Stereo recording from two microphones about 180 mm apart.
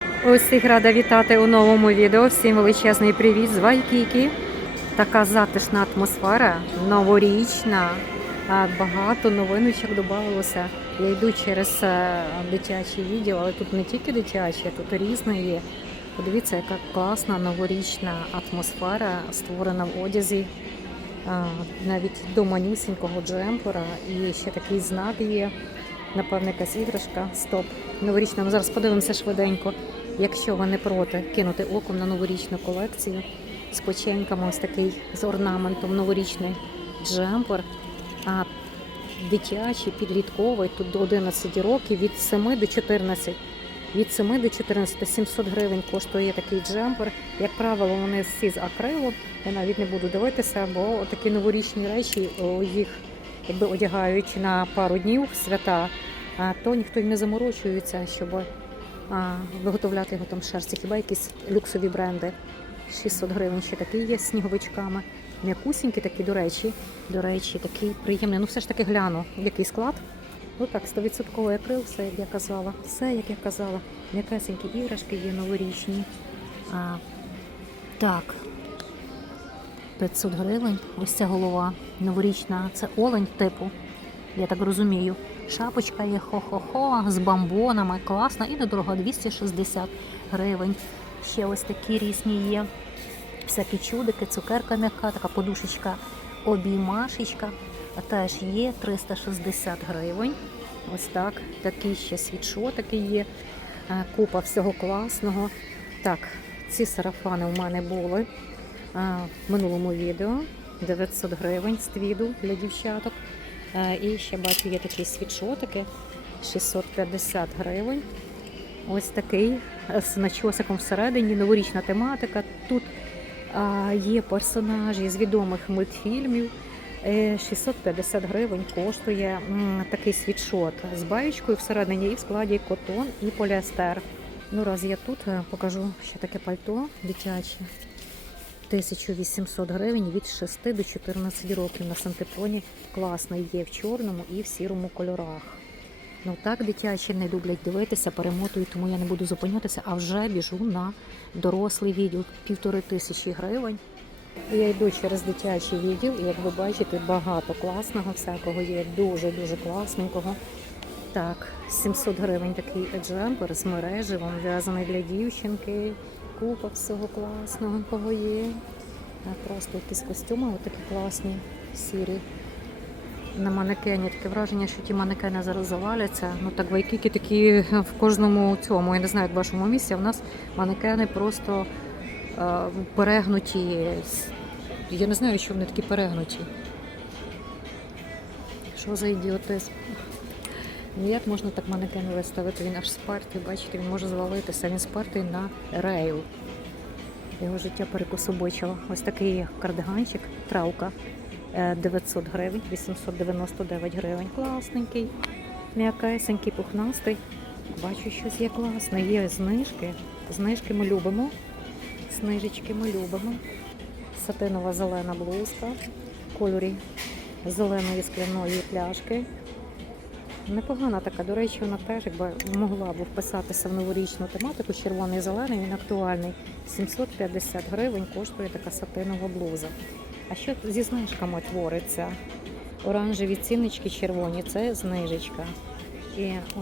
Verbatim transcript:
Усіх рада вітати у новому відео. Всім величезний привіт з Вайкікі. Така затишна атмосфера, новорічна. Багато новиночок додавалося. Я йду через дитячі відділ, але тут не тільки дитячі, тут різне є. Подивіться, яка класна новорічна атмосфера, створена в одязі. Навіть до манюсінького джемпера. І ще такий знак є. Напевно, якась іграшка. Стоп. Новорічна. Ми зараз подивимося швиденько. Якщо ви не проти, кинути оком на новорічну колекцію. З печеньками, ось такий з орнаментом, новорічний джемпер. А дитячий, підлітковий, тут до одинадцяти років, від семи до чотирнадцяти. Від семи до чотирнадцяти, сімсот гривень коштує такий джемпер. Як правило, вони всі з акрилу. Я навіть не буду дивитися, бо такі новорічні речі, їх якби одягають на пару днів свята, то ніхто й не заморочується, щоб виготовляти його там шерсті. Хіба якісь люксові бренди. шістсот гривень ще такий є з сніговичками. М'якусінький такий, до речі. До речі, такий приємний. Ну все ж таки гляну, який склад. Ну так, сто відсотків акрил, все, як я казала. Все, як я казала. М'якесенькі іграшки є новорічні. А, так. п'ятсот гривень. Ось ця голова новорічна. Це олень типу, я так розумію. Шапочка є хо-хо-хо, з бамбонами. Класна і недорога, двісті шістдесят гривень. Ще ось такі різні є. Всякі чудики, цукерка м'яка, така подушечка, обіймашечка. А теж є триста шістдесят гривень. Ось так. Такі ще світшотики є. Купа всього класного. Так, ці сарафани у мене були в минулому відео. дев'ятсот гривень з твіду для дівчаток. І ще бачу, є такі світшотики. шістсот п'ятдесят гривень. Ось такий з начосиком всередині, новорічна тематика. Тут а, є персонажі з відомих мультфільмів. шістсот п'ятдесят гривень коштує м, такий світшот з баєчкою всередині і в складі котон і поліестер. Ну, раз я тут, покажу ще таке пальто дитяче. тисяча вісімсот гривень від шести до чотирнадцяти років. На синтепоні класний є в чорному і в сірому кольорах. Ну так дитячі не люблять дивитися, перемотують, тому я не буду зупинятися, а вже біжу на дорослий відділ. Півтори тисячі гривень. Я йду через дитячий відділ, і як ви бачите, багато класного всякого є, дуже-дуже класненького. Так, сімсот гривень такий джемпер з мереживом, в'язаний для дівчинки. Купа всього класного є. Просто якісь костюми такі класні, сірі. На манекені таке враження, що ті манекени зараз заваляться. Ну так Вайкікі такі в кожному цьому, я не знаю, як в вашому місці, а в нас манекени просто е, перегнуті. Я не знаю, що вони такі перегнуті. Що за ідіотизм? Ніяк можна так манекен виставити, він аж спертий, бачите, він може звалитися, він спертий на рейл. Його життя перекособочило. Ось такий кардиганчик, траука. дев'ятсот гривень, вісімсот дев'яносто дев'ять гривень. Класненький, м'якесенький, пухнастий. Бачу, щось є класне. Є знижки. Знижки ми любимо. Знижечки ми любимо. Сатинова зелена блузка. В кольорі зеленої скляної пляшки. Непогана така. До речі, вона теж якби могла б вписатися в новорічну тематику. Червоний і зелений, він актуальний. сімсот п'ятдесят гривень коштує така сатинова блуза. А що зі знижками твориться? Оранжеві ціннички червоні – це знижечка. І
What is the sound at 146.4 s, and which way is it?
Speech, 15° left (ahead or behind).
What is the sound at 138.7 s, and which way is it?
A woman's voice, 15° left (ahead or behind).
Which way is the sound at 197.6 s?
10° left (ahead or behind).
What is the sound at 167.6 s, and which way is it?
Speech, 20° left (ahead or behind).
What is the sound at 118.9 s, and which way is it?
A woman's voice, 10° left (ahead or behind).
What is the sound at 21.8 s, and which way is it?
A woman's voice, 20° left (ahead or behind).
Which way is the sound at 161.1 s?
10° left (ahead or behind).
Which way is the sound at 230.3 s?
5° left (ahead or behind).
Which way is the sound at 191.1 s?
25° left (ahead or behind).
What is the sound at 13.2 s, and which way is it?
A woman's voice, 10° left (ahead or behind).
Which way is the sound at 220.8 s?
5° left (ahead or behind).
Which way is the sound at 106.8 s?
15° left (ahead or behind).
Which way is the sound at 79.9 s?
20° left (ahead or behind).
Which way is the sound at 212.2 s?
5° left (ahead or behind).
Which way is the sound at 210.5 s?
10° left (ahead or behind).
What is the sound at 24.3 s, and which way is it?
Speech, 15° left (ahead or behind).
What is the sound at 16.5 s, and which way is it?
A woman's voice, 20° left (ahead or behind).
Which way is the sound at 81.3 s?
15° left (ahead or behind).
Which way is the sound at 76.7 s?
15° left (ahead or behind).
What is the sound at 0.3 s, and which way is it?
A woman's voice, 10° left (ahead or behind).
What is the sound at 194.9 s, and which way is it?
Speech, 25° left (ahead or behind).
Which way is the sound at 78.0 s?
30° left (ahead or behind).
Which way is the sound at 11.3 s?
15° left (ahead or behind).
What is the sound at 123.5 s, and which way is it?
A woman's voice, 10° left (ahead or behind).